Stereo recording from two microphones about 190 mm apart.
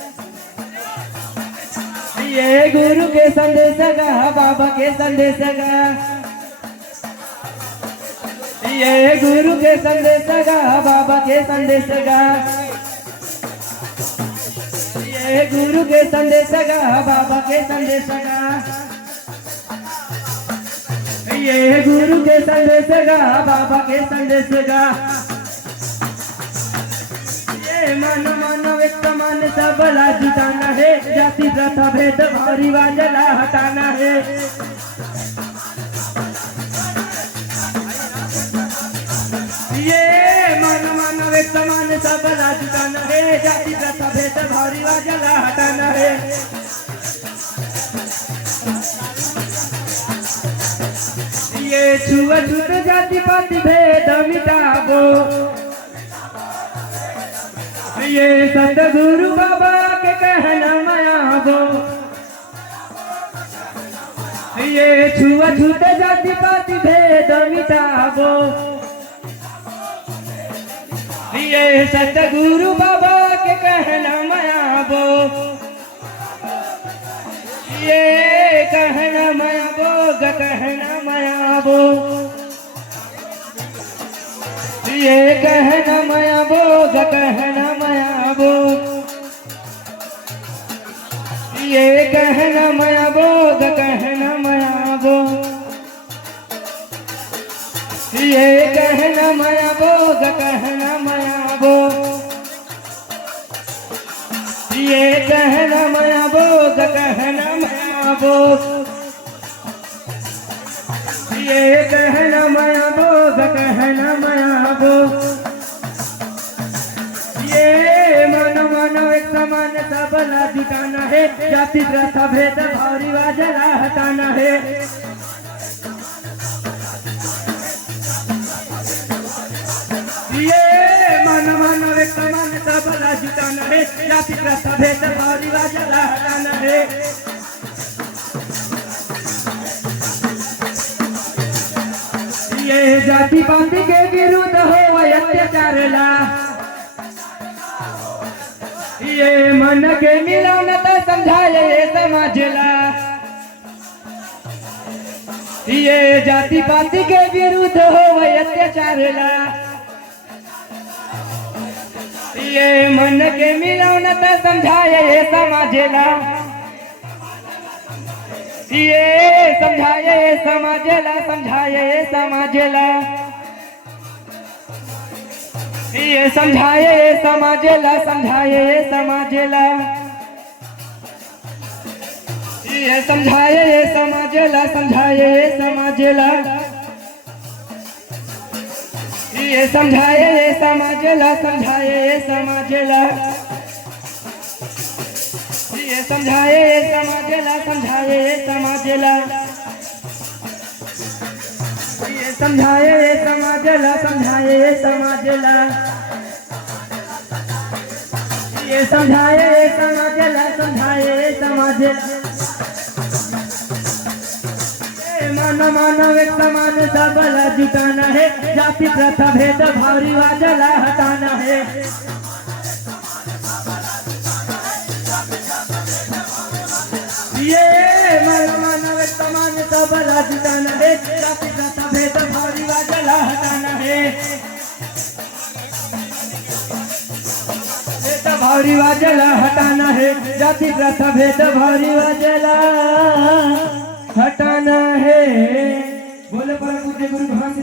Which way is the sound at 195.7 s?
45° right (ahead or behind).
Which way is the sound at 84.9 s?
50° right (ahead or behind).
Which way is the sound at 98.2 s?
50° right (ahead or behind).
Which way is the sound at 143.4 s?
65° right (ahead or behind).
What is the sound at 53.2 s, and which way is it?
Music, 60° right (ahead or behind).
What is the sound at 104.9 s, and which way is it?
Music, 50° right (ahead or behind).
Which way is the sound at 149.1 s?
60° right (ahead or behind).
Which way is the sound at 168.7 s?
40° right (ahead or behind).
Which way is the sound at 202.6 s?
50° right (ahead or behind).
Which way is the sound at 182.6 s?
45° right (ahead or behind).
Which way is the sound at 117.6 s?
60° right (ahead or behind).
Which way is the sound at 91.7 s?
50° right (ahead or behind).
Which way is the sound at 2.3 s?
55° right (ahead or behind).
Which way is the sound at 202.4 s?
45° right (ahead or behind).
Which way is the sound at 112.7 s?
60° right (ahead or behind).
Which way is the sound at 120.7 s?
60° right (ahead or behind).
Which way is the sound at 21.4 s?
60° right (ahead or behind).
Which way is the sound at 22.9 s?
55° right (ahead or behind).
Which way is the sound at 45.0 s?
65° right (ahead or behind).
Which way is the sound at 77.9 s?
55° right (ahead or behind).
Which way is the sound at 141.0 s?
5° left (ahead or behind).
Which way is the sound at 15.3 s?
50° right (ahead or behind).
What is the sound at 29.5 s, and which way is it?
Speech, 60° right (ahead or behind).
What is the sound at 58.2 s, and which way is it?
Speech, 60° right (ahead or behind).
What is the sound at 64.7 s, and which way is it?
Speech, 60° right (ahead or behind).